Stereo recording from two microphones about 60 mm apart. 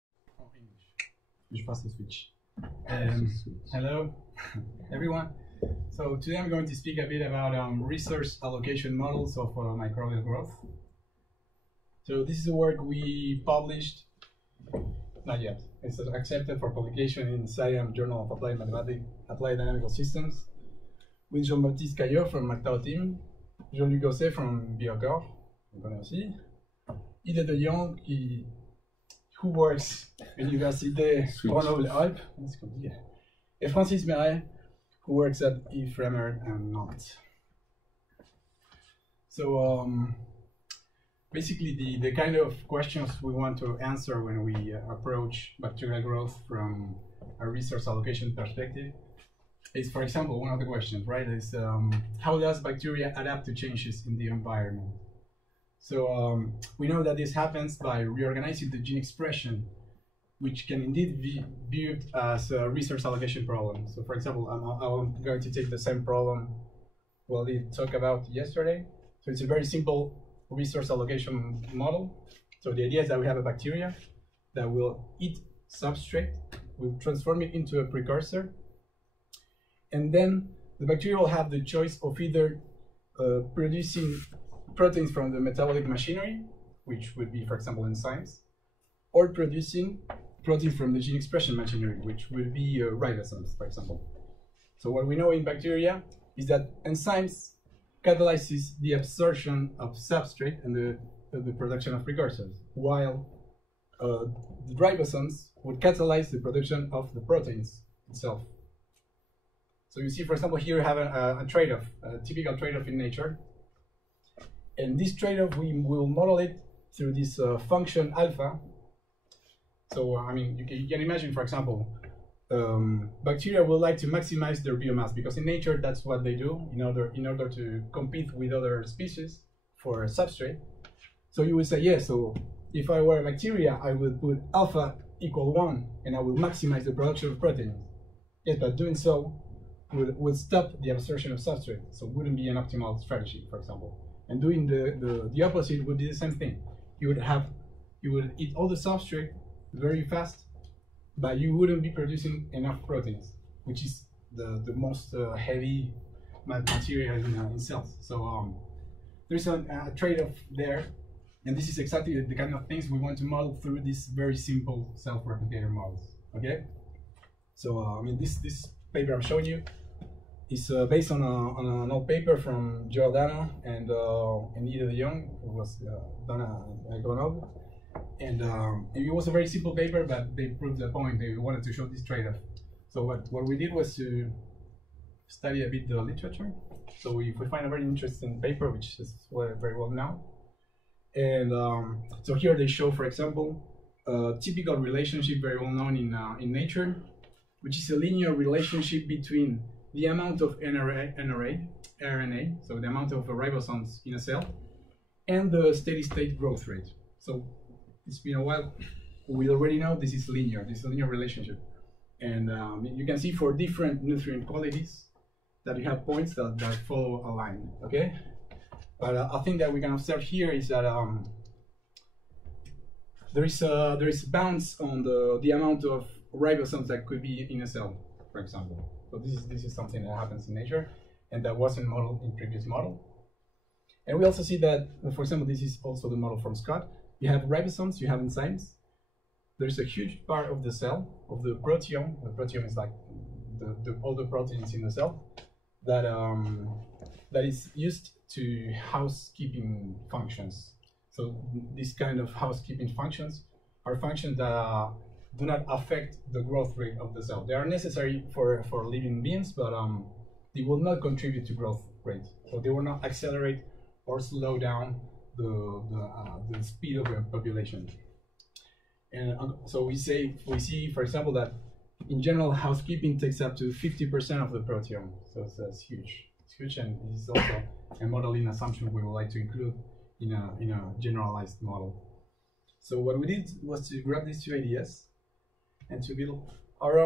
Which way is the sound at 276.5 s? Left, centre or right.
Centre.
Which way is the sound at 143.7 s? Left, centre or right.
Centre.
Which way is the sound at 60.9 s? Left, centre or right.
Centre.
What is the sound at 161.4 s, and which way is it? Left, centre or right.
Speech, centre.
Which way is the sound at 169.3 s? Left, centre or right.
Right.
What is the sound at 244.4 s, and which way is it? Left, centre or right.
Speech, centre.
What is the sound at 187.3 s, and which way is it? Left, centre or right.
Speech, centre.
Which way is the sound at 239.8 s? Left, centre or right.
Right.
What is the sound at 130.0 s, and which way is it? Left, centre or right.
Speech, centre.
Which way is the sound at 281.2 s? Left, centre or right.
Centre.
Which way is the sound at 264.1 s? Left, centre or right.
Centre.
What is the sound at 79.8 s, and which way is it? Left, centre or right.
Speech, right.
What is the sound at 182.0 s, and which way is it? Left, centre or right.
Speech, centre.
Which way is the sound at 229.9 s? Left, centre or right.
Centre.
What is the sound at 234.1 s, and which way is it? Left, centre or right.
Speech, right.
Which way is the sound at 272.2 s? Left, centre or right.
Right.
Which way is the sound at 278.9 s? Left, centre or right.
Centre.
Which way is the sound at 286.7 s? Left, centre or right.
Centre.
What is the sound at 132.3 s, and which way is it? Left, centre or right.
Speech, right.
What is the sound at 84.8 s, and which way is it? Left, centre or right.
Speech, centre.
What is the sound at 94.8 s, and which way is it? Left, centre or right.
Speech, centre.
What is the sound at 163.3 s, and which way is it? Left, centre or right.
Speech, centre.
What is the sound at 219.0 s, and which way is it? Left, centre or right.
Speech, centre.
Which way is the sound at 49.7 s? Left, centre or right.
Right.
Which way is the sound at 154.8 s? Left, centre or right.
Right.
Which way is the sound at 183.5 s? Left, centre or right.
Centre.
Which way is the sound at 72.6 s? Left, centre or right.
Centre.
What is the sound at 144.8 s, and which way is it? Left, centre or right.
Speech, right.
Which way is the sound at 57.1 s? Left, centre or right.
Centre.